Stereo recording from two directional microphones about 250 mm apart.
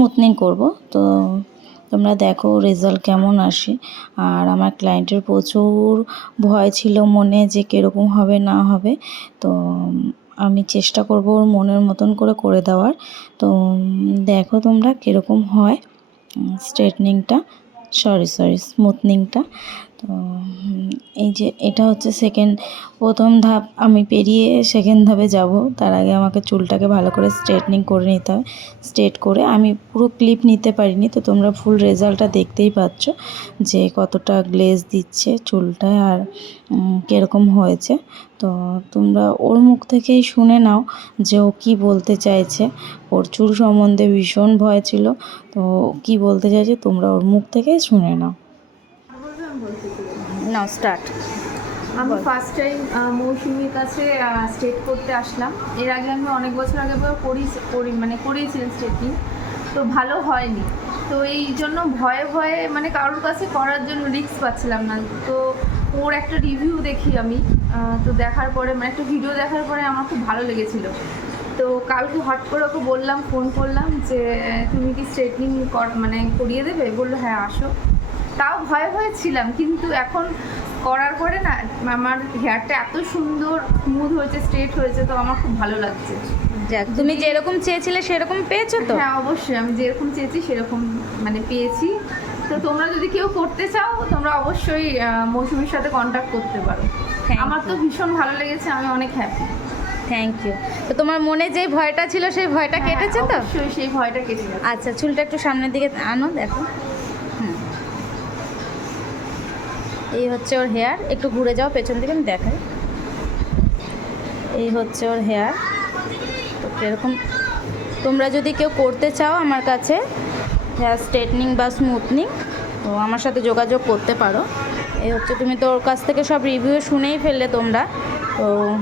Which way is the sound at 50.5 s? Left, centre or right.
Centre.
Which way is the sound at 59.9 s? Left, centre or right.
Centre.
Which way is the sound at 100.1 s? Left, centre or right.
Centre.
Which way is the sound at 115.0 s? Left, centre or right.
Centre.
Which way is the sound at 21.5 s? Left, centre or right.
Right.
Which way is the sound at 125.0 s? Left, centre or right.
Centre.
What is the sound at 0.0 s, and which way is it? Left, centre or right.
Speech, right.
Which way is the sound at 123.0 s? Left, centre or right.
Centre.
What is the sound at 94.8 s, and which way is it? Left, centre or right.
A woman's voice, centre.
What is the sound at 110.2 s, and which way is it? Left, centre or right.
A woman's voice, centre.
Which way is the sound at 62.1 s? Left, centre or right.
Centre.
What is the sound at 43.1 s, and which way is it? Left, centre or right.
Speech, right.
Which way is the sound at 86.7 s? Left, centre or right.
Centre.